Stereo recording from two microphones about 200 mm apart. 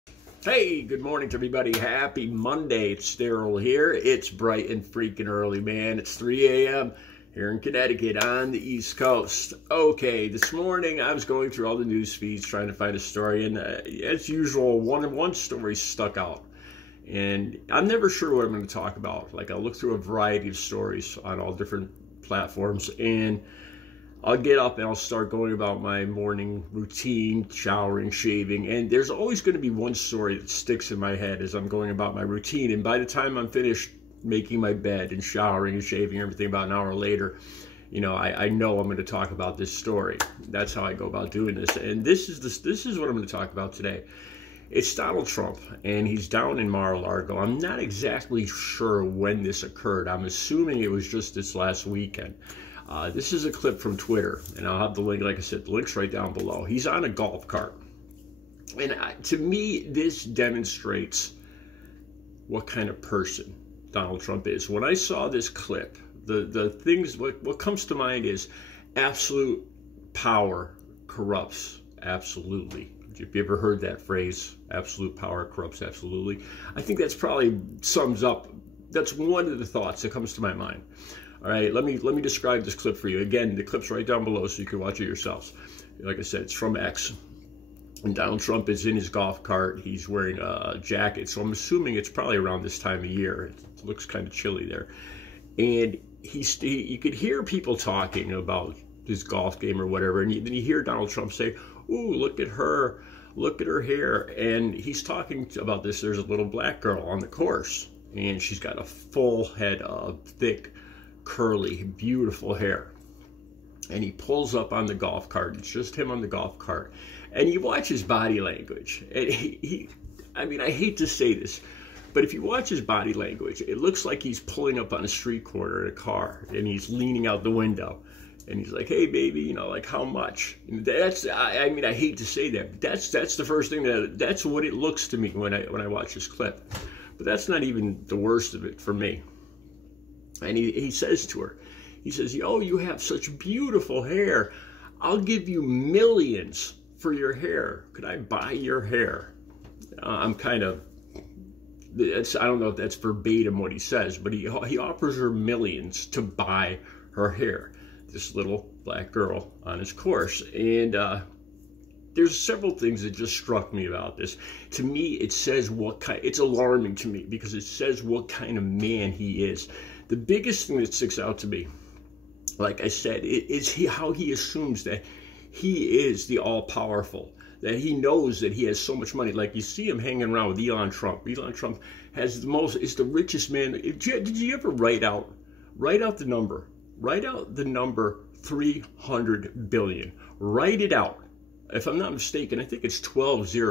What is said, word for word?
Hey, good morning to everybody. Happy Monday. It's Daryl here. It's bright and freaking early, man. It's three A M here in Connecticut on the East Coast. Okay, this morning I was going through all the news feeds trying to find a story, and uh, as usual, one one story stuck out. And I'm never sure what I'm going to talk about. Like, I'll look through a variety of stories on all different platforms, and I'll get up and I'll start going about my morning routine, showering, shaving, and there's always going to be one story that sticks in my head as I'm going about my routine. And by the time I'm finished making my bed and showering and shaving, everything about an hour later, you know, I, I know I'm going to talk about this story. That's how I go about doing this. And this is this this is what I'm going to talk about today. It's Donald Trump, and he's down in Mar-a-Lago. I'm not exactly sure when this occurred. I'm assuming it was just this last weekend. Uh, this is a clip from Twitter, and I'll have the link, like I said, the link's right down below. He's on a golf cart. And I, to me, this demonstrates what kind of person Donald Trump is. When I saw this clip, the, the things, what, what comes to mind is absolute power corrupts absolutely. Have you ever heard that phrase, absolute power corrupts absolutely? I think that's probably sums up, that's one of the thoughts that comes to my mind. All right, let me let me describe this clip for you. Again, the clip's right down below so you can watch it yourselves. Like I said, it's from X. And Donald Trump is in his golf cart. He's wearing a jacket, so I'm assuming it's probably around this time of year. It looks kind of chilly there. And he's, he, you could hear people talking about his golf game or whatever, and then you hear Donald Trump say, ooh, look at her, look at her hair. And he's talking about this. There's a little black girl on the course, and she's got a full head of thick, curly, beautiful hair. And he pulls up on the golf cart. It's just him on the golf cart. And you watch his body language. And he, he, I mean, I hate to say this, but if you watch his body language, it looks like he's pulling up on a street corner in a car, and he's leaning out the window. And he's like, hey, baby, you know, like, how much? And that's, I, I mean, I hate to say that, but that's, that's the first thing that, that's what it looks to me when I, when I watch this clip. But that's not even the worst of it for me. And he, he says to her, he says, yo, you have such beautiful hair. I'll give you millions for your hair. Could I buy your hair? Uh, I'm kind of, it's, I don't know if that's verbatim what he says, but he, he offers her millions to buy her hair. This little black girl on his course. And uh, there's several things that just struck me about this. To me, it says what kind, it's alarming to me because it says what kind of man he is. The biggest thing that sticks out to me, like I said, is he, how he assumes that he is the all-powerful, that he knows that he has so much money. Like, you see him hanging around with Elon Trump. Elon Trump has the most, is the richest man. Did you, did you ever write out, write out the number? Write out the number three hundred billion. Write it out. If I'm not mistaken, I think it's twelve zero.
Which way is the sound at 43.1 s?
15° left (ahead or behind).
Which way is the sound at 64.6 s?
15° left (ahead or behind).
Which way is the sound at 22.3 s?
15° left (ahead or behind).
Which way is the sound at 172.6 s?
10° left (ahead or behind).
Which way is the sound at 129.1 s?
15° left (ahead or behind).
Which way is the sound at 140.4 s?
10° left (ahead or behind).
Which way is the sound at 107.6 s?
15° left (ahead or behind).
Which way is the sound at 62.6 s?
15° left (ahead or behind).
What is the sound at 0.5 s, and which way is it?
Speech, 10° left (ahead or behind).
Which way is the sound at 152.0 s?
15° left (ahead or behind).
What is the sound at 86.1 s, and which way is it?
Speech, 15° left (ahead or behind).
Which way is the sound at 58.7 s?
15° left (ahead or behind).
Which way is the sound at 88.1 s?
15° left (ahead or behind).